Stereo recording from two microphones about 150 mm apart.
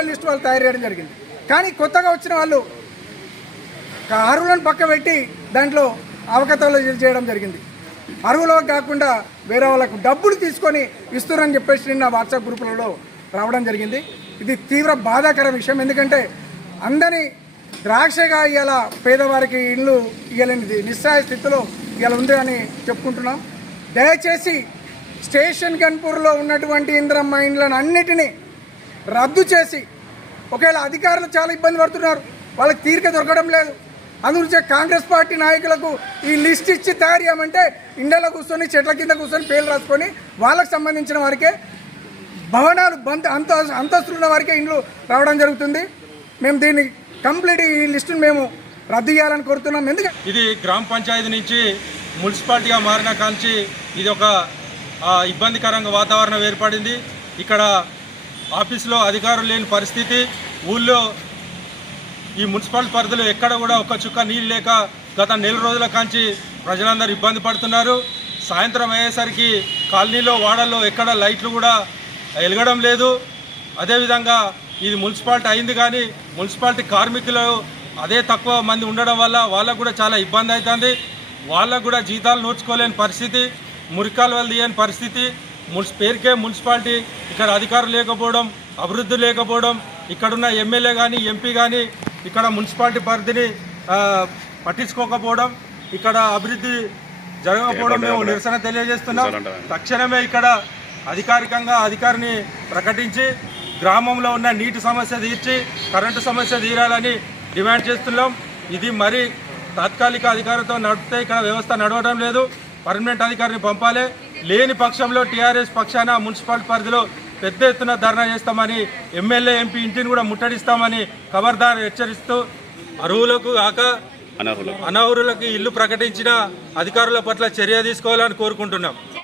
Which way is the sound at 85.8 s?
30° right (ahead or behind).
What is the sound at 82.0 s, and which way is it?
A man's voice, 30° right (ahead or behind).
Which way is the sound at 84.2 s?
30° right (ahead or behind).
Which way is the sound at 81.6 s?
5° right (ahead or behind).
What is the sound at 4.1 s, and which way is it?
A man's voice, 25° left (ahead or behind).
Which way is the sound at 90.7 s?
30° right (ahead or behind).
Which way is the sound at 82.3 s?
5° right (ahead or behind).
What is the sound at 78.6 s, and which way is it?
Speech, 5° right (ahead or behind).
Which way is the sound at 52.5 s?
Centre (ahead or behind).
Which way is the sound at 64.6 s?
Centre (ahead or behind).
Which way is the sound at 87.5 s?
30° right (ahead or behind).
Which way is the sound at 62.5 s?
Centre (ahead or behind).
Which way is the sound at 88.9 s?
30° right (ahead or behind).